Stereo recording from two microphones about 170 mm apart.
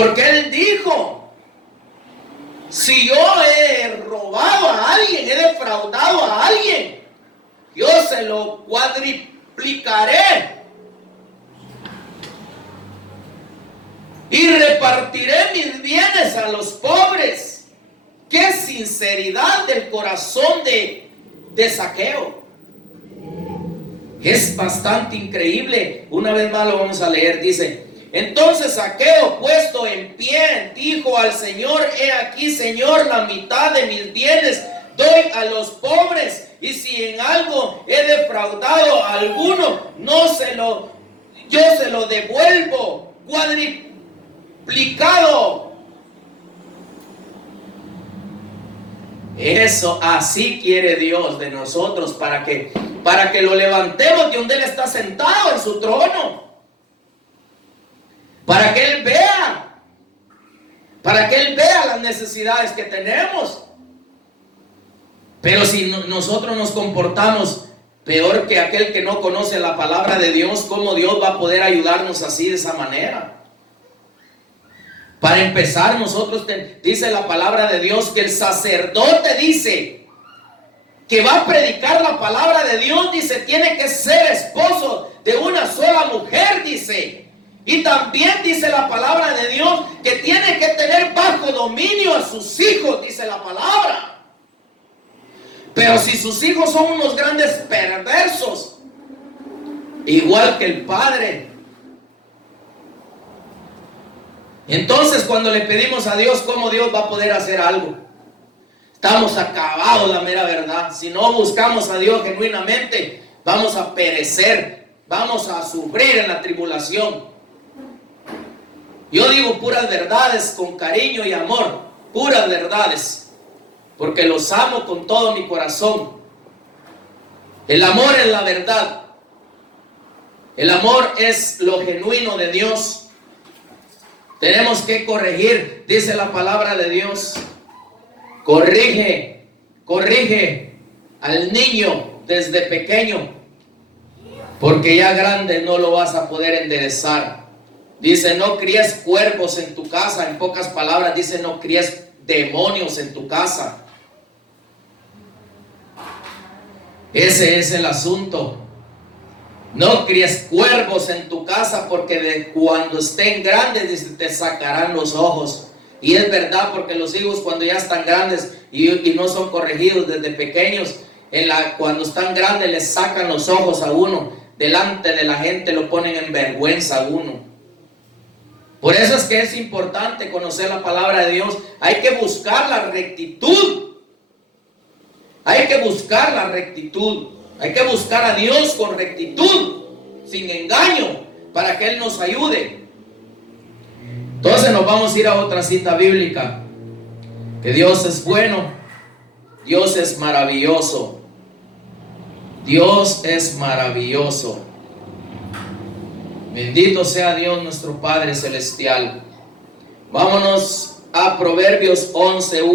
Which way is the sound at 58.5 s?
20° right (ahead or behind).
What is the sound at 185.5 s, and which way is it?
A man's voice, 20° right (ahead or behind).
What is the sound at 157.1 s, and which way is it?
A man's voice, 20° right (ahead or behind).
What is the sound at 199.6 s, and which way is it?
A man's voice, 20° right (ahead or behind).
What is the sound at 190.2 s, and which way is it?
A man's voice, 20° right (ahead or behind).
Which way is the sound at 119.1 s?
20° right (ahead or behind).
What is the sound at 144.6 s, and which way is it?
A man's voice, 20° right (ahead or behind).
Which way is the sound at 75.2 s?
20° right (ahead or behind).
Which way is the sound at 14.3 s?
20° right (ahead or behind).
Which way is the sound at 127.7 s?
20° right (ahead or behind).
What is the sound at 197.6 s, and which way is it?
A man's voice, 20° right (ahead or behind).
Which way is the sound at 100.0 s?
20° right (ahead or behind).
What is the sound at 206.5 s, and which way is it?
A man's voice, 20° right (ahead or behind).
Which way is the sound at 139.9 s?
20° right (ahead or behind).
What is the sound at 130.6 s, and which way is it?
A man's voice, 20° right (ahead or behind).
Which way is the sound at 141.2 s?
20° right (ahead or behind).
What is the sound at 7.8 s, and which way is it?
Speech, 20° right (ahead or behind).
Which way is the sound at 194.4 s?
20° right (ahead or behind).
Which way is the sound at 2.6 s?
20° right (ahead or behind).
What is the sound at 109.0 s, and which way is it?
A man's voice, 20° right (ahead or behind).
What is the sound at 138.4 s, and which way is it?
A man's voice, 20° right (ahead or behind).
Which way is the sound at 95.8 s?
20° right (ahead or behind).